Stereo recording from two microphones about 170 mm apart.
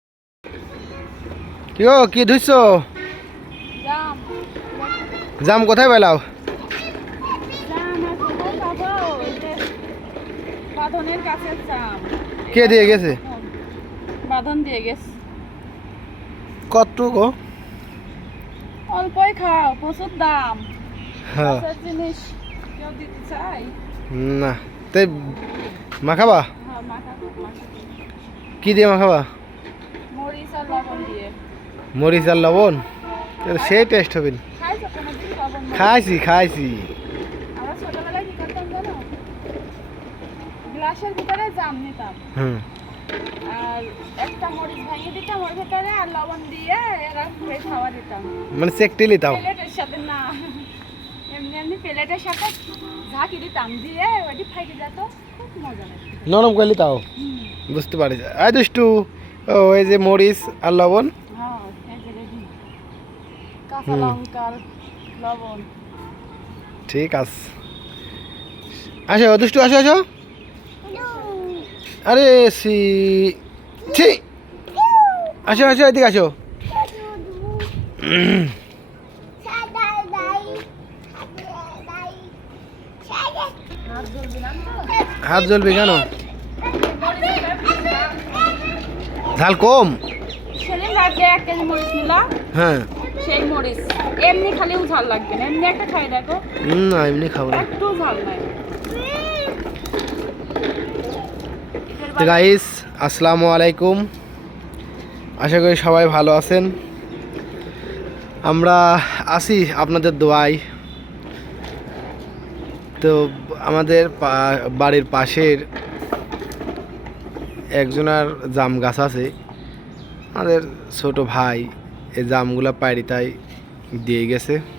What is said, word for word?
কি গো কি ধুইছো? জাম। জাম কোথায় পেলাও? বাঁধনের কাছে জাম। কে দিয়ে গেছে? বাঁধন দিয়ে গেছে। কত গো? অল্পই খাও, প্রচুর দাম। হ্যাঁ জিনিস কেউ দিতে চাই না। তাই মাখাবা? হ্যাঁ মাখাবো। কি দিয়ে মাখাবা? মরিচ আর লবণ দিয়ে। মরিচ আর লবণ সেই টেস্ট হবে। খাইছি খাইছি। আমরা ছোটবেলায় কি করতাম জানো? গ্লাসের ভিতরে জাম নিতাম, হুম, আর একটা মরিচ ভাঙিয়ে দিতাম ওর ভিতরে আর লবণ দিয়ে এরকম খাওয়া দিতাম। মানে চেকটি নিতাম প্লেটের সাথে না, এমনি এমনি প্লেটের সাথে ঝাঁকি দিতাম, দিয়ে ওটি ফাইটে যেত, খুব মজা লাগতো। নরম করে তাও বুঝতে পারি। আই দুষ্টু ওই যে মরিচ আর লবণ, হ্যাঁ এই যে রেডি, কাঁচা লঙ্কা লবণ। ঠিক আছে, আসো দুষ্টু আসো আসো। আরে সি ছি, আসো আসো এদিকে আসো। হাত জ্বলবে কেন? ঝাল কম। সেদিন রাতে এক কেজি মরিচ নিলাম, হ্যাঁ সেই মরিচ এমনি খালিও ঝাল লাগবে না, এমনি একটা খাই দেখো। না এমনি খাবো না, একটু ঝাল নাই। তো গাইস আসসালামু আলাইকুম, আশা করি সবাই ভালো আছেন। আমরা আছি আপনাদের দোয়ায়। তো আমাদের বাড়ির পাশের একজনের জাম গাছ আছে, আমাদের ছোট ভাই এই জামগুলা পায়রি তাই দিয়ে গেছে।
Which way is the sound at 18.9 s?
45° left (ahead or behind).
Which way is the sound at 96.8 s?
5° left (ahead or behind).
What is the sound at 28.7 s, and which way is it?
Speech, 5° left (ahead or behind).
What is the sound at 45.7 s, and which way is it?
Speech, 40° left (ahead or behind).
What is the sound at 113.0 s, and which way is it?
Speech, 5° left (ahead or behind).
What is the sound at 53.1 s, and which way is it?
Speech, 35° left (ahead or behind).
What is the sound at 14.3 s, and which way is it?
Speech, 40° left (ahead or behind).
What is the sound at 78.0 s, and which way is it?
Speech, 10° left (ahead or behind).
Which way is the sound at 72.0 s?
5° left (ahead or behind).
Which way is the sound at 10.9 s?
40° left (ahead or behind).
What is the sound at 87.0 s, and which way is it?
Children playing, 90° left.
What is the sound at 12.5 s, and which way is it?
Speech, 5° left (ahead or behind).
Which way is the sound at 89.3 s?
5° left (ahead or behind).